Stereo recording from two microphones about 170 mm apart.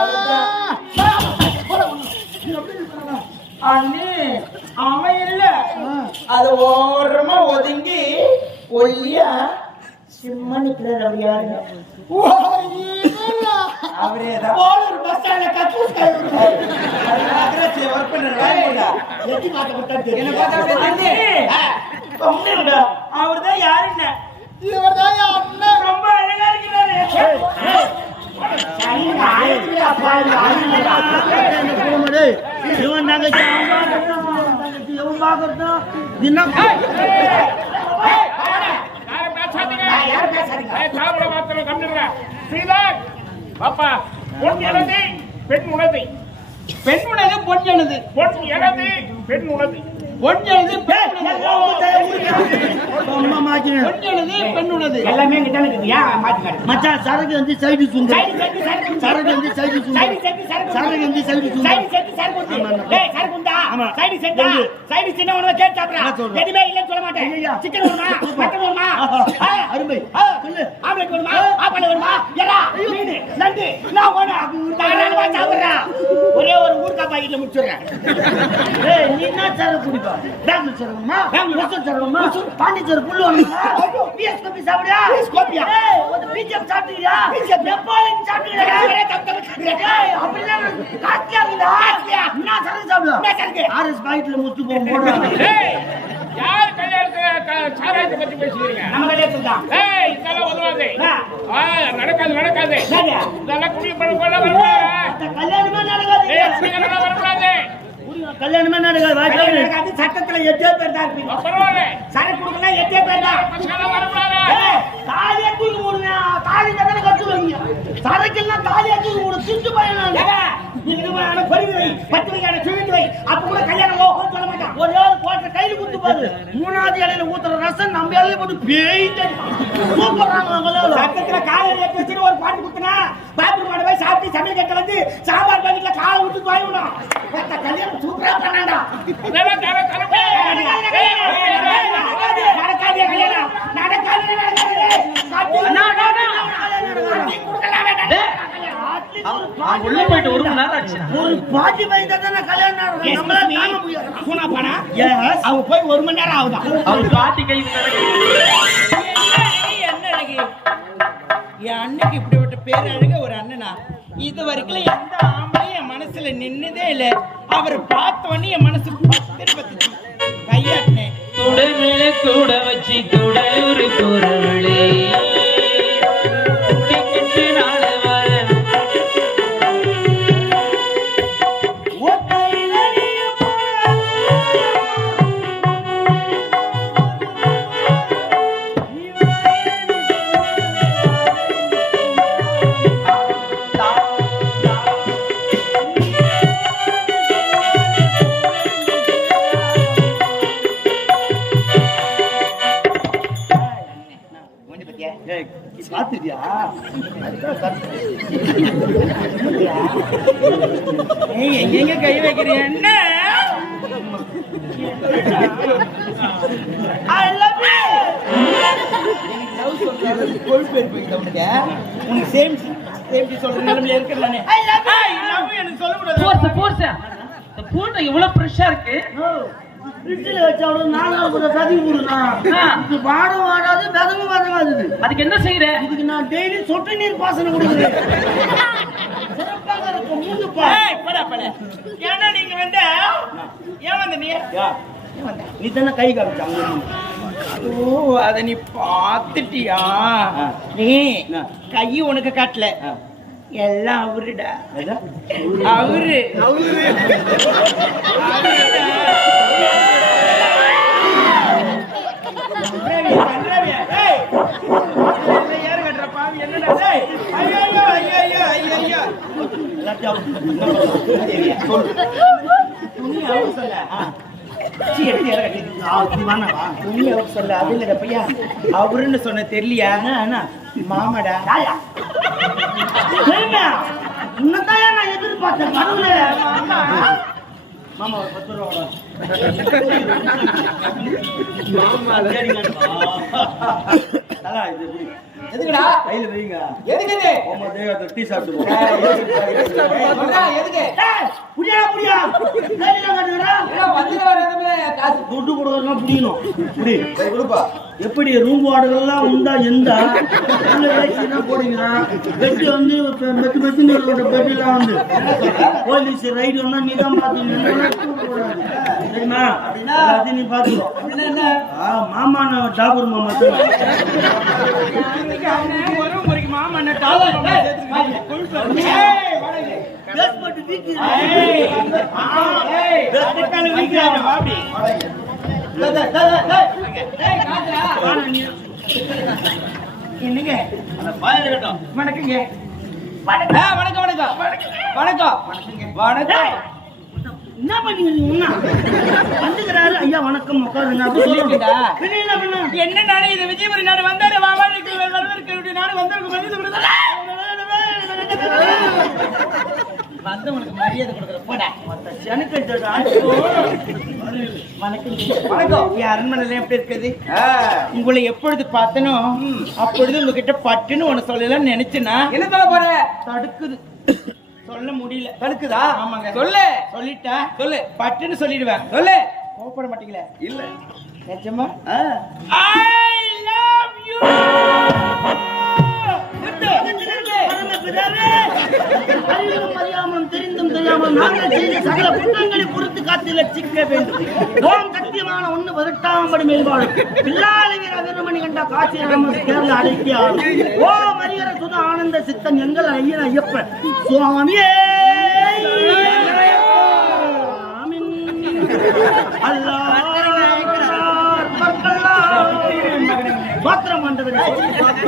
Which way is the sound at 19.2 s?
30° left (ahead or behind).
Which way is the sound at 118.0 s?
5° right (ahead or behind).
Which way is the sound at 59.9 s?
10° left (ahead or behind).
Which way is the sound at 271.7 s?
5° left (ahead or behind).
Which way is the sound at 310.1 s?
75° right (ahead or behind).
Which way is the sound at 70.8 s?
5° left (ahead or behind).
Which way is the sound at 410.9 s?
5° right (ahead or behind).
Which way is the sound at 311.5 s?
15° left (ahead or behind).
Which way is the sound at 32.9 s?
5° right (ahead or behind).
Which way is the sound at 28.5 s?
5° left (ahead or behind).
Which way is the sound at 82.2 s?
5° left (ahead or behind).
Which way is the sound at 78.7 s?
5° right (ahead or behind).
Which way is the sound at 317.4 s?
75° right (ahead or behind).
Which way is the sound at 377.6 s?
5° left (ahead or behind).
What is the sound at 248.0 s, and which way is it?
A man's voice, 5° right (ahead or behind).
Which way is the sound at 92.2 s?
Centre (ahead or behind).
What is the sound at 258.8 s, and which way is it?
Music, centre (ahead or behind).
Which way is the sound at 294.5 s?
10° left (ahead or behind).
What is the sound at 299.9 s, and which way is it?
Chatter, 20° left (ahead or behind).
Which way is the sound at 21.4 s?
30° left (ahead or behind).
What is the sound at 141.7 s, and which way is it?
Chatter, 10° right (ahead or behind).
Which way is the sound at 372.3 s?
15° left (ahead or behind).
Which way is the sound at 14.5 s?
30° left (ahead or behind).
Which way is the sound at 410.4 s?
75° right (ahead or behind).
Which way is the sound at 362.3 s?
10° right (ahead or behind).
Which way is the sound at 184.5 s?
5° left (ahead or behind).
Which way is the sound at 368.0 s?
5° right (ahead or behind).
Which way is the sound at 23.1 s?
15° left (ahead or behind).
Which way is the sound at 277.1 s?
5° right (ahead or behind).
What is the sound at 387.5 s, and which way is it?
Speech, 10° right (ahead or behind).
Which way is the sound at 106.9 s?
Centre (ahead or behind).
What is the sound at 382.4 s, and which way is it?
Child singing, 5° right (ahead or behind).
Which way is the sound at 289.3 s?
65° right (ahead or behind).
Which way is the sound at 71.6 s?
5° left (ahead or behind).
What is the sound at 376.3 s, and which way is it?
A man's voice, 5° left (ahead or behind).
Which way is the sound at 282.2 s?
5° right (ahead or behind).